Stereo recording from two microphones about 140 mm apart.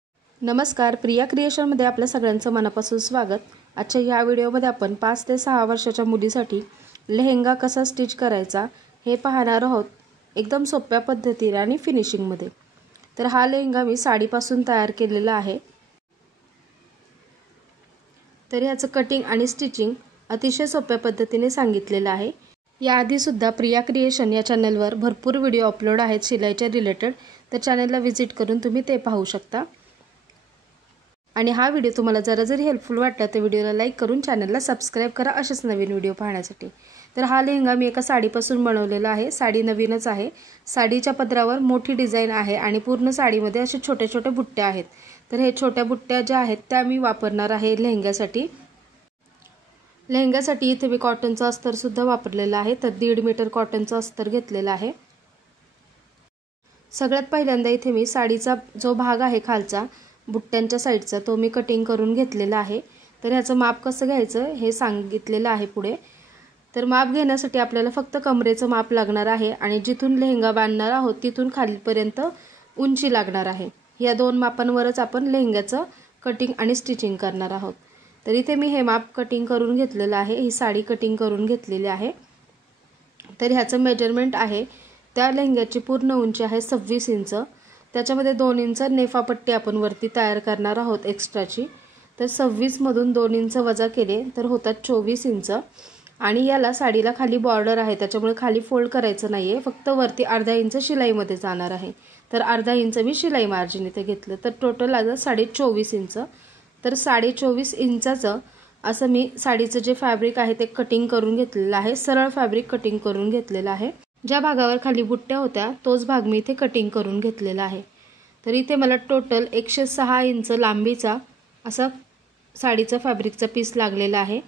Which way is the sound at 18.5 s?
20° right (ahead or behind).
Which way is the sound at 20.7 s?
20° right (ahead or behind).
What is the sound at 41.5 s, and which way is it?
A woman's voice, 20° right (ahead or behind).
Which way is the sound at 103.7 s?
15° right (ahead or behind).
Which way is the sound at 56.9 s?
20° right (ahead or behind).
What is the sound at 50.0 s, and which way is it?
A woman's voice, 20° right (ahead or behind).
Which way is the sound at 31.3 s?
30° right (ahead or behind).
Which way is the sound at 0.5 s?
30° right (ahead or behind).